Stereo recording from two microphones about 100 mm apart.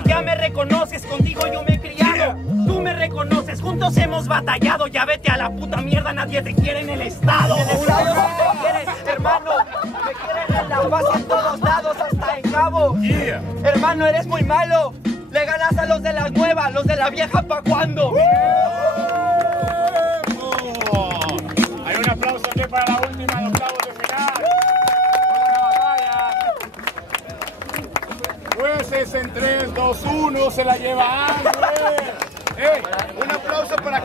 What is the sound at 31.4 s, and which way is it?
Music, 25° left (ahead or behind).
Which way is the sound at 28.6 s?
25° right (ahead or behind).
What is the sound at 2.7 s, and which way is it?
Music, 10° right (ahead or behind).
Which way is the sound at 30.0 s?
35° right (ahead or behind).